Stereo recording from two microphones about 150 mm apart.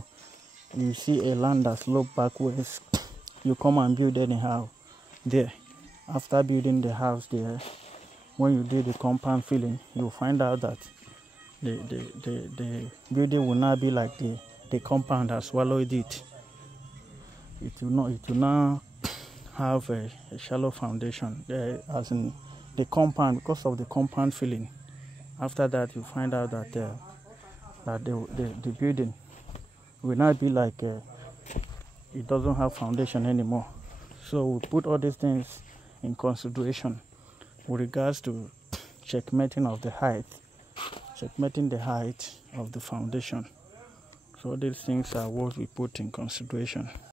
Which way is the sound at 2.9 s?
25° right (ahead or behind).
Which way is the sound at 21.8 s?
30° right (ahead or behind).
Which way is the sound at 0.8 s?
30° right (ahead or behind).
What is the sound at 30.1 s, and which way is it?
Speech, 15° right (ahead or behind).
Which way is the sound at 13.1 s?
25° right (ahead or behind).